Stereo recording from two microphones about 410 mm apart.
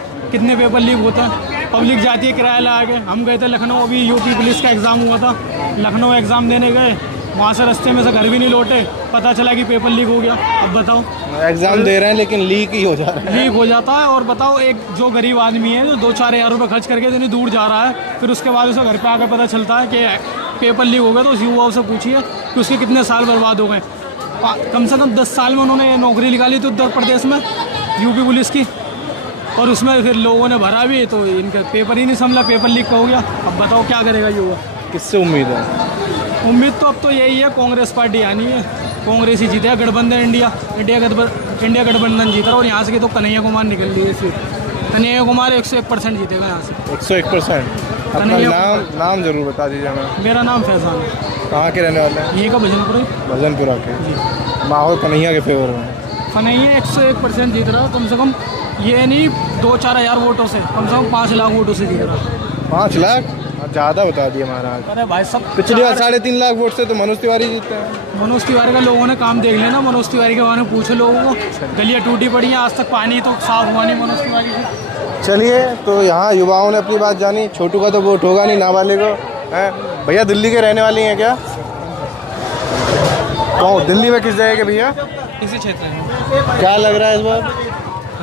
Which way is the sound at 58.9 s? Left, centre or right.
Right.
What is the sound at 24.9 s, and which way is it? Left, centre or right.
A man's voice, right.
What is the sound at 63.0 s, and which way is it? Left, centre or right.
Speech, centre.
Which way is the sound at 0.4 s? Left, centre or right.
Right.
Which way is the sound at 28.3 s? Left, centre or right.
Right.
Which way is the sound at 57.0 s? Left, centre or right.
Right.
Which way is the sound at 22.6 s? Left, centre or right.
Right.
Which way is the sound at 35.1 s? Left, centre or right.
Right.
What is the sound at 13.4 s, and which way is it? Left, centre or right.
A man's voice, right.